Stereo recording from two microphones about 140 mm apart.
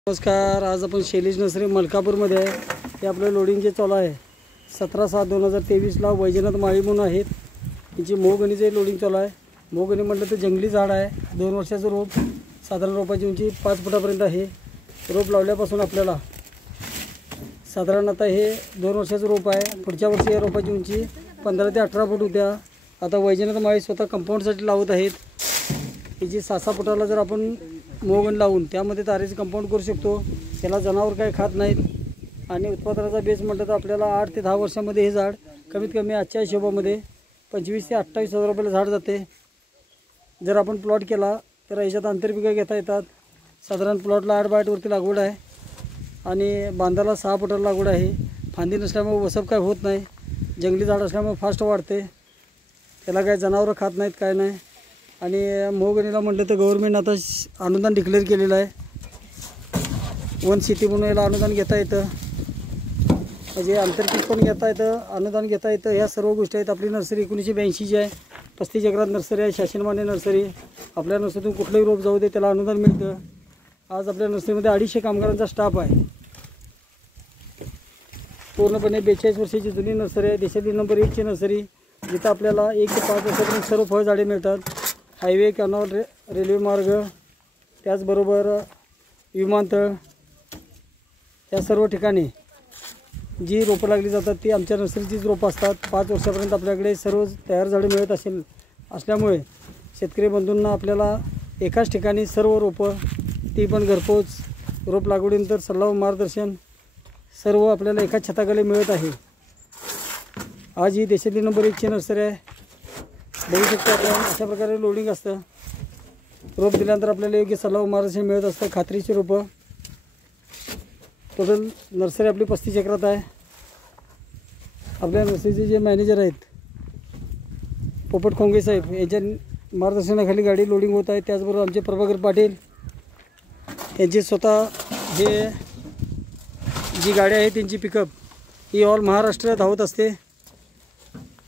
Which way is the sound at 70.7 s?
5° left (ahead or behind).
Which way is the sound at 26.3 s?
15° right (ahead or behind).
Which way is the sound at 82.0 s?
10° right (ahead or behind).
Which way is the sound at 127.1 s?
45° right (ahead or behind).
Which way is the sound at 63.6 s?
30° right (ahead or behind).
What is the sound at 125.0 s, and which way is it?
Speech, 20° left (ahead or behind).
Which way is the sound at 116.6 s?
10° left (ahead or behind).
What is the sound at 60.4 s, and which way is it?
Speech, 25° right (ahead or behind).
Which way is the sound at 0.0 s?
Centre (ahead or behind).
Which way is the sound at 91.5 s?
10° left (ahead or behind).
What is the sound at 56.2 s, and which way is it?
Speech, 55° right (ahead or behind).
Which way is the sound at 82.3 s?
10° left (ahead or behind).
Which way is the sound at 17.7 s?
5° left (ahead or behind).